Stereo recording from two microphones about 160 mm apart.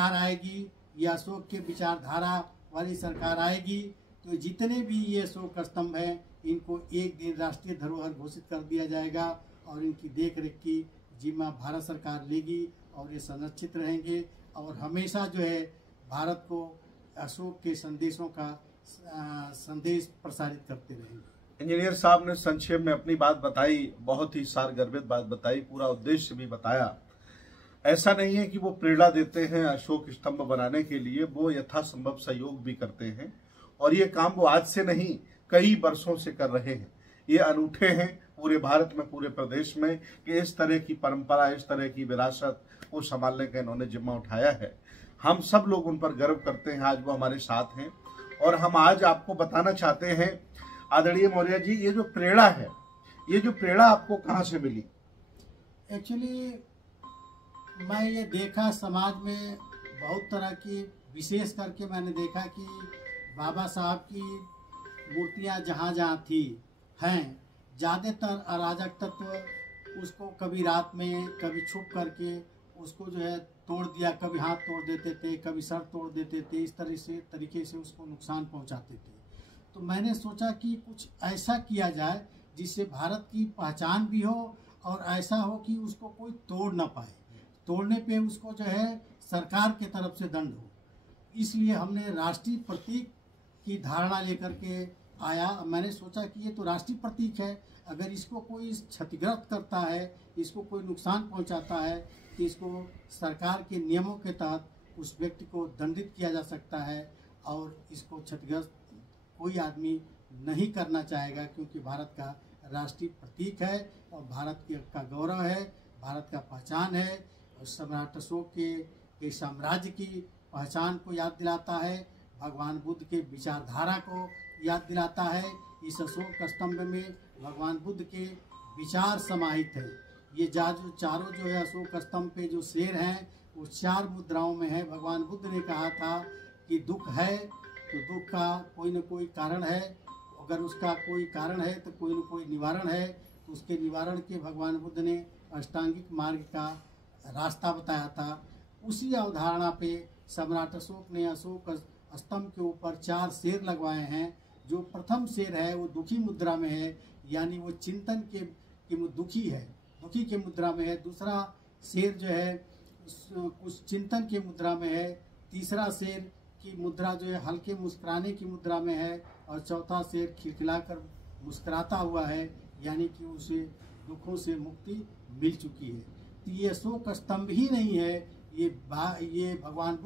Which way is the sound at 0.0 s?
25° right (ahead or behind).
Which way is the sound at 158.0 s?
25° right (ahead or behind).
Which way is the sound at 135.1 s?
25° right (ahead or behind).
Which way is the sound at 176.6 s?
25° right (ahead or behind).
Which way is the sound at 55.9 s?
25° right (ahead or behind).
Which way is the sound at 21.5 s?
10° left (ahead or behind).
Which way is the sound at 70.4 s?
25° right (ahead or behind).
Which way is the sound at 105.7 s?
25° right (ahead or behind).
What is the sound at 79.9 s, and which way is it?
Speech, 25° right (ahead or behind).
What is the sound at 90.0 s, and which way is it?
A man's voice, 25° right (ahead or behind).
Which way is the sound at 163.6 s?
25° right (ahead or behind).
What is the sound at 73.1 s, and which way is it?
Speech, 25° right (ahead or behind).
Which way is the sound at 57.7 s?
25° right (ahead or behind).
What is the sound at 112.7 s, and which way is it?
Speech, 25° right (ahead or behind).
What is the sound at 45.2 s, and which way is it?
Speech, 10° left (ahead or behind).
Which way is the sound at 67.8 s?
25° right (ahead or behind).